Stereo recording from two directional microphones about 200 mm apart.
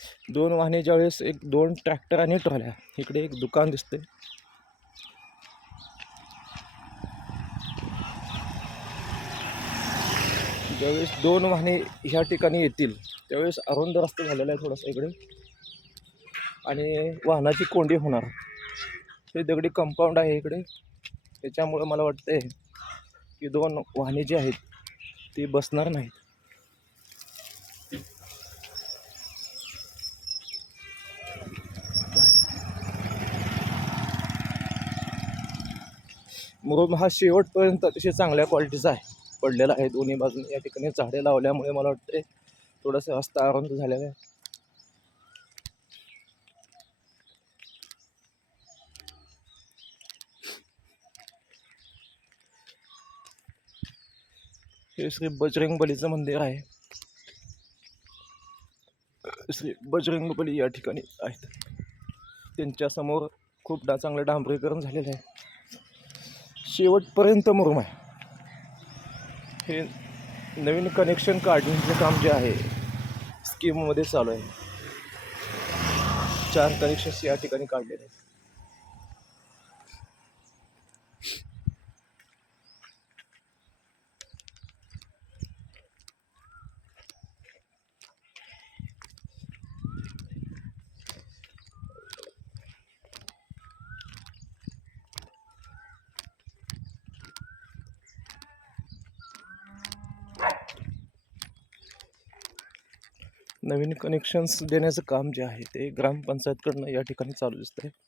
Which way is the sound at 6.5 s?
Centre (ahead or behind).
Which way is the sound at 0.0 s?
25° left (ahead or behind).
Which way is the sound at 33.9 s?
20° right (ahead or behind).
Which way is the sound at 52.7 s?
Centre (ahead or behind).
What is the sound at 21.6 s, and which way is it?
Speech, 15° left (ahead or behind).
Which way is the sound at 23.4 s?
20° left (ahead or behind).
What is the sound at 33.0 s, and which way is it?
Vehicle, 45° right (ahead or behind).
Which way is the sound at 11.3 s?
20° left (ahead or behind).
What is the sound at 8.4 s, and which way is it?
Vehicle, centre (ahead or behind).